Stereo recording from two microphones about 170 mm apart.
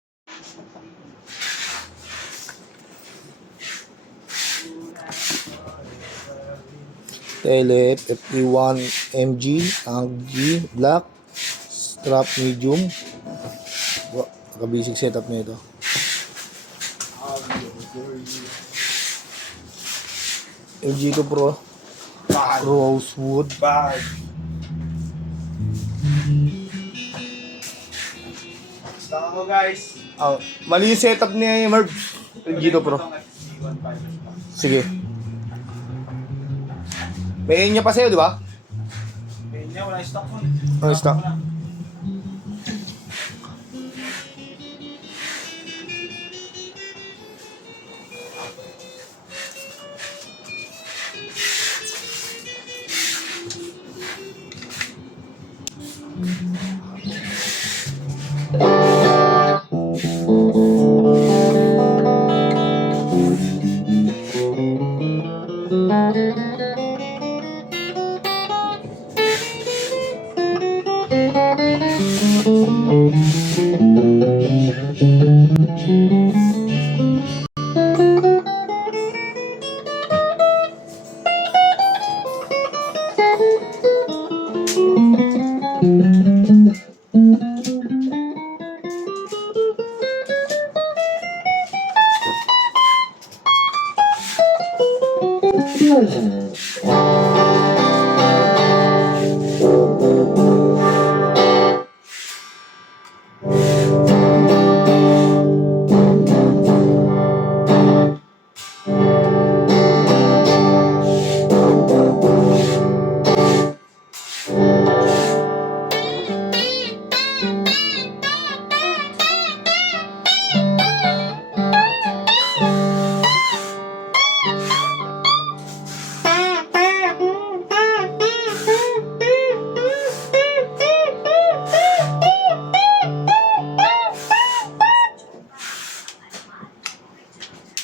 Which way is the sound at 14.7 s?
30° right (ahead or behind).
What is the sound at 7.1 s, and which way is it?
Speech, 30° right (ahead or behind).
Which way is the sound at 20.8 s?
30° right (ahead or behind).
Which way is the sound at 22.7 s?
30° right (ahead or behind).